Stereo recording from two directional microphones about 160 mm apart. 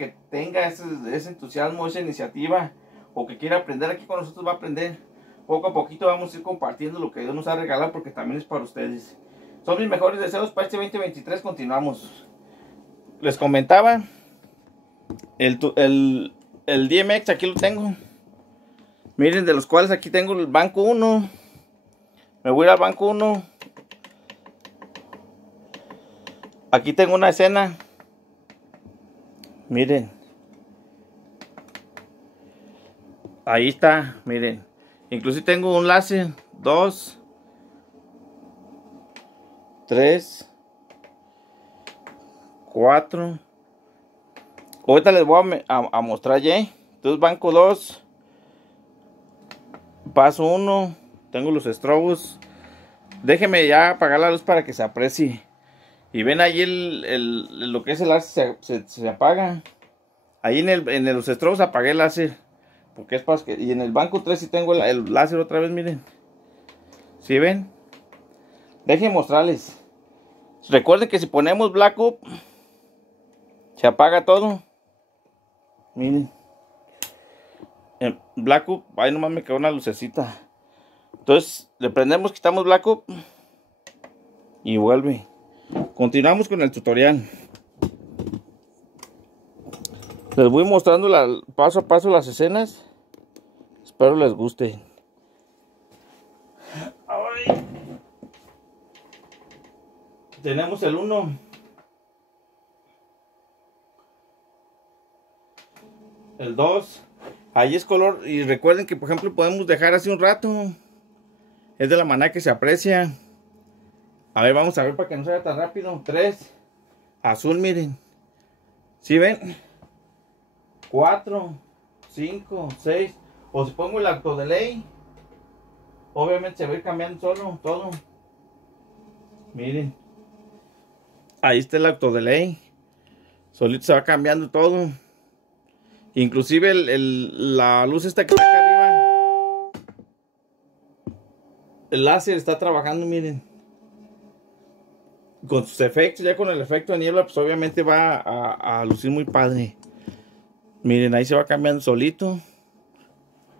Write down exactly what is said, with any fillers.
que tenga ese, ese entusiasmo, esa iniciativa, o que quiera aprender aquí con nosotros, va a aprender. Poco a poquito vamos a ir compartiendo lo que Dios nos ha regalado, porque también es para ustedes. Son mis mejores deseos para este veinte veintitrés. Continuamos. Les comentaba, el, el, el D M X aquí lo tengo. Miren, de los cuales aquí tengo el banco uno. Me voy a ir al banco uno. Aquí tengo una escena. Miren. Ahí está, miren. Inclusive tengo un láser. Dos. Tres. Cuatro. Ahorita les voy a, a, a mostrar ya. Entonces banco dos. Paso uno. Tengo los estrobos. Déjenme ya apagar la luz para que se aprecie. Y ven ahí el, el, lo que es el láser se, se, se apaga. Ahí en, el, en los estrobos apagué el láser. Porque es para que, y en el banco tres sí tengo el, el láser otra vez, miren. ¿Sí ven? Dejen mostrarles. Recuerden que si ponemos black up, se apaga todo. Miren. En black up, ahí nomás me quedó una lucecita. Entonces le prendemos, quitamos black up y vuelve. Continuamos con el tutorial. Les voy mostrando la, paso a paso las escenas. Espero les guste. Ay. Tenemos el uno. El dos. Ahí es color. Y recuerden que por ejemplo podemos dejar así un rato. Es de la manera que se aprecia. A ver, vamos a ver para que no sea tan rápido. tres. Azul, miren. ¿Sí ven? cuatro, cinco, seis. O si pongo el autodelay, obviamente se va a ir cambiando solo todo. Miren. Ahí está el autodelay. Solito se va cambiando todo. Inclusive el, el, la luz esta que está acá arriba. El láser está trabajando, miren. Con sus efectos, ya con el efecto de niebla, pues obviamente va a, a lucir muy padre. Miren, ahí se va cambiando solito.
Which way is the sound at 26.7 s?
Centre (ahead or behind).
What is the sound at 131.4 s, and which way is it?
Speech, 80° right.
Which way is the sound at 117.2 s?
90° right.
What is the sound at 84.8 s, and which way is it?
Speech, 15° right (ahead or behind).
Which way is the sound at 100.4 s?
50° right (ahead or behind).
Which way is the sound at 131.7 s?
75° right (ahead or behind).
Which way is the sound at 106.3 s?
50° right (ahead or behind).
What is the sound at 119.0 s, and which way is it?
Speech, 85° right.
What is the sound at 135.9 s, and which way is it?
Speech, 70° right (ahead or behind).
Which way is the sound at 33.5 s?
10° right (ahead or behind).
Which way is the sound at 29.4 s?
15° right (ahead or behind).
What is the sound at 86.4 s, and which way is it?
Speech, 85° right.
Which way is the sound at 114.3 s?
60° right (ahead or behind).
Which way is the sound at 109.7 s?
70° right (ahead or behind).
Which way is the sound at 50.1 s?
Centre (ahead or behind).